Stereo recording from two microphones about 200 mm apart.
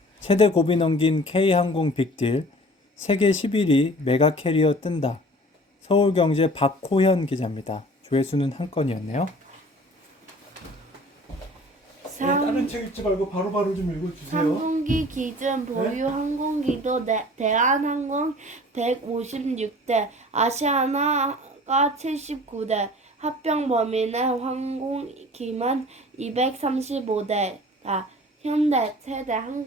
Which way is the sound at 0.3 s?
30° left (ahead or behind).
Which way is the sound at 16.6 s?
35° right (ahead or behind).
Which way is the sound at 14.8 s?
40° right (ahead or behind).